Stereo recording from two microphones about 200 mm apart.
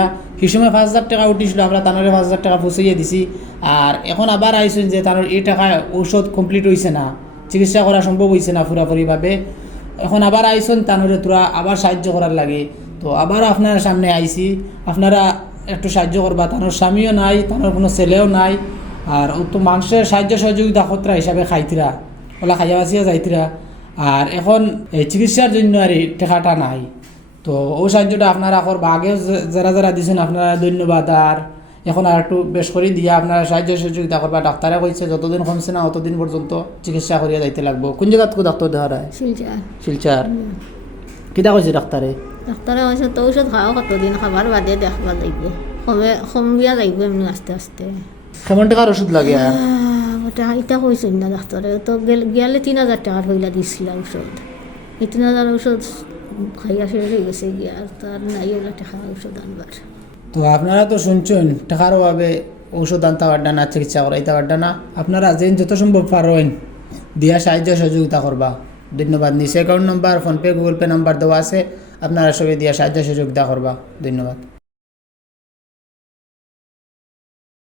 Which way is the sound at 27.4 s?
25° left (ahead or behind).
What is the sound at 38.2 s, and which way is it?
Speech, 15° left (ahead or behind).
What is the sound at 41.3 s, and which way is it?
A man's voice, 5° left (ahead or behind).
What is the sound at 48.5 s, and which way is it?
Speech, centre (ahead or behind).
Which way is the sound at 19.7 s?
25° left (ahead or behind).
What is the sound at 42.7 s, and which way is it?
Speech, 65° left (ahead or behind).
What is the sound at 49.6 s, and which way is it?
Speech, 60° left (ahead or behind).